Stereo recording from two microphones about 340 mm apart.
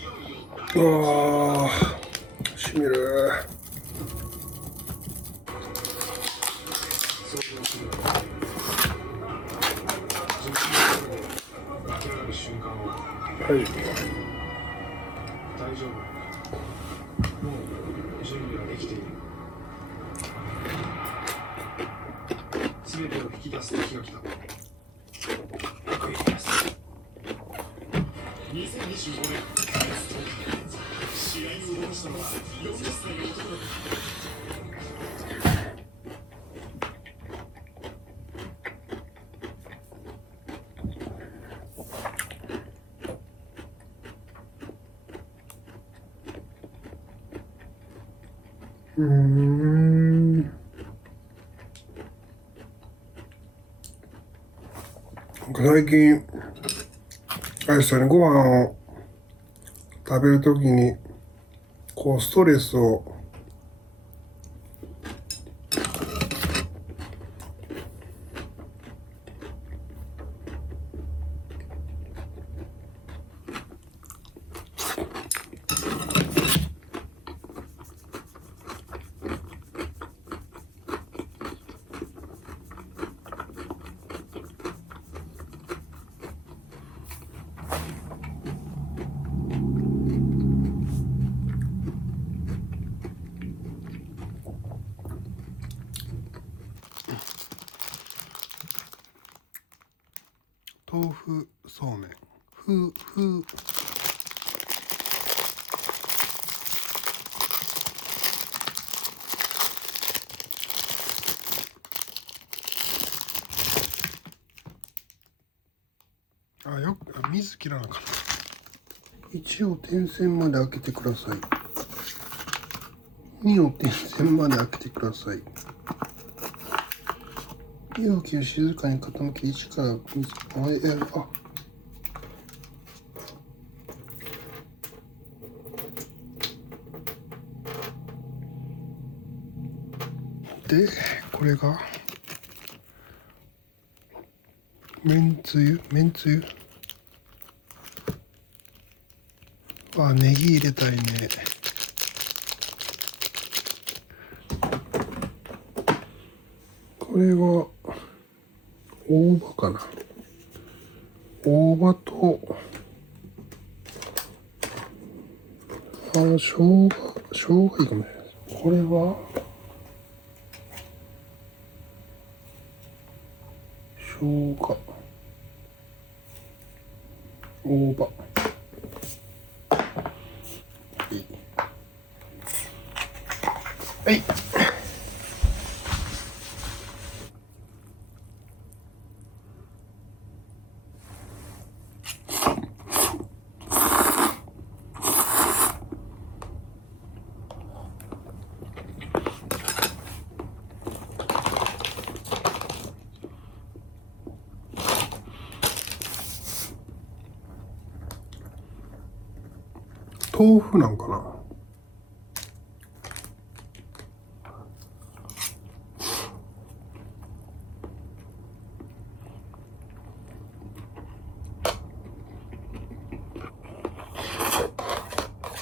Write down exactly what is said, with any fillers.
와, 심이래.はい。全てを引き出す時が来た。にせんにじゅうごねん試合に戻したのはよんじゅっさいの男だった。うーん。最近あれですよね、ご飯を食べるときにこうストレスを豆腐そうめんふふあよくあ水切らなかった。いちを点線まで開けてください。にを点線まで開けてください。容器を静かに傾けいちから水あえあでこれがめんつゆめんつゆあネギ入れたいね。これは大葉かな。大葉とあ生姜生姜いいかもしれないです。これは生姜大葉はいはい豆腐なんかな。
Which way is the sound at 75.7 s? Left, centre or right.
Centre.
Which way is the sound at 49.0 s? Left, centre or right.
Centre.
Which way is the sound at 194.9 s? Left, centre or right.
Centre.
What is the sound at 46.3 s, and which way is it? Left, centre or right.
Vehicle, centre.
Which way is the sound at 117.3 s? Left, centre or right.
Left.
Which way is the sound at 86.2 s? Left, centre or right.
Centre.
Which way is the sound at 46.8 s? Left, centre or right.
Centre.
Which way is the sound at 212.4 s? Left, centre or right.
Centre.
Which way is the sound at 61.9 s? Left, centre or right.
Centre.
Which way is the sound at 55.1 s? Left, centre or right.
Centre.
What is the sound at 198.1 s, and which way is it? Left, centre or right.
Biting, centre.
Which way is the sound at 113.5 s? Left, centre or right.
Centre.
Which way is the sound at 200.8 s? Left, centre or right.
Centre.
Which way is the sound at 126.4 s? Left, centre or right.
Centre.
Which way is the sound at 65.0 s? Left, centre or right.
Centre.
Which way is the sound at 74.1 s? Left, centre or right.
Centre.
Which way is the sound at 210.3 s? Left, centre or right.
Centre.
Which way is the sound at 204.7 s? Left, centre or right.
Centre.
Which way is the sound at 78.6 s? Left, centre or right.
Centre.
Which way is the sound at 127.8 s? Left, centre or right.
Centre.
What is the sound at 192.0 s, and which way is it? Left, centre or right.
Filing, centre.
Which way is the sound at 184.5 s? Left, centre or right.
Centre.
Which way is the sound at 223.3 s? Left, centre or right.
Centre.